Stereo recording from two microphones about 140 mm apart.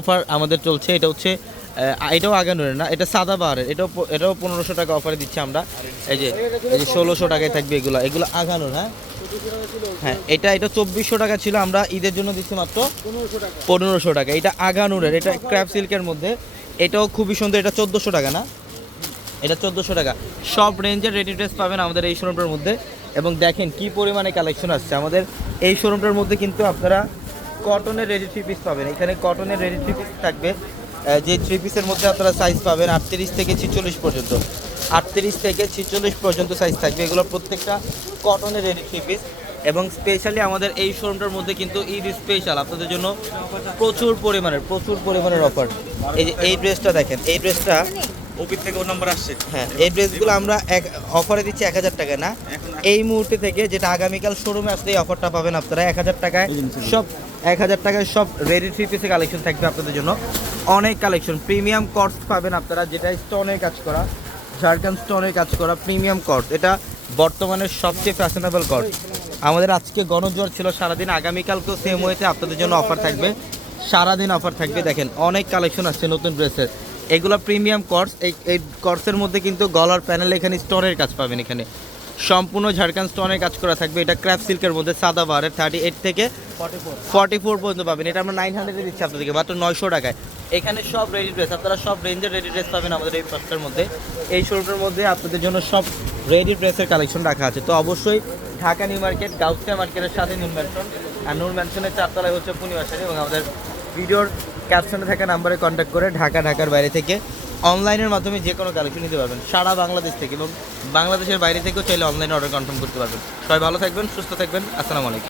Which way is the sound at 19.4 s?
15° left (ahead or behind).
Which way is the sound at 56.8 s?
25° right (ahead or behind).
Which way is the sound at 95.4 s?
35° right (ahead or behind).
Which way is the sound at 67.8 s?
10° right (ahead or behind).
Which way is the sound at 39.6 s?
20° right (ahead or behind).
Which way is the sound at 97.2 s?
15° right (ahead or behind).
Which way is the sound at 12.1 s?
20° left (ahead or behind).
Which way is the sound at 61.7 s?
20° left (ahead or behind).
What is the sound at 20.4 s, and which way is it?
Speech, centre (ahead or behind).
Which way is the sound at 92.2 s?
10° left (ahead or behind).